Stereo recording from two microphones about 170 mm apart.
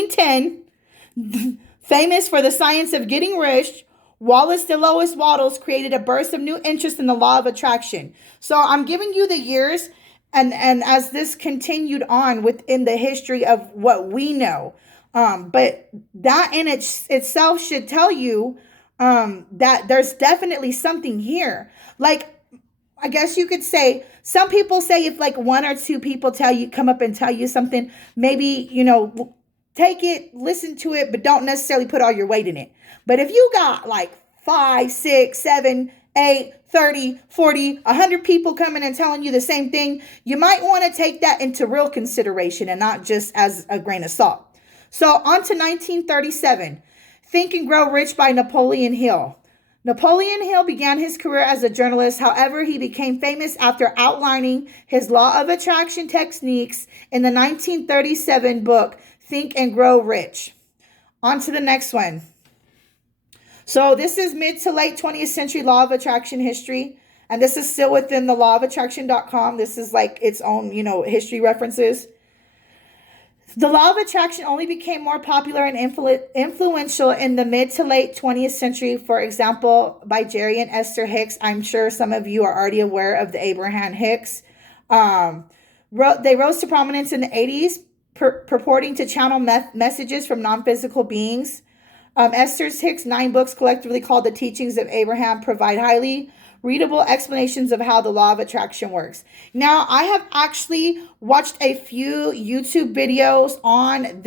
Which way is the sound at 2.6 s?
15° right (ahead or behind).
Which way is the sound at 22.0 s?
15° right (ahead or behind).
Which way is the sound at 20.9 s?
10° right (ahead or behind).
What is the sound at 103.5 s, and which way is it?
A woman's voice, 15° right (ahead or behind).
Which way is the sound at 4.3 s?
45° right (ahead or behind).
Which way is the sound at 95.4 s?
65° right (ahead or behind).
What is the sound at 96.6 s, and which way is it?
A woman's voice, 10° right (ahead or behind).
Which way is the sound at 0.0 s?
10° right (ahead or behind).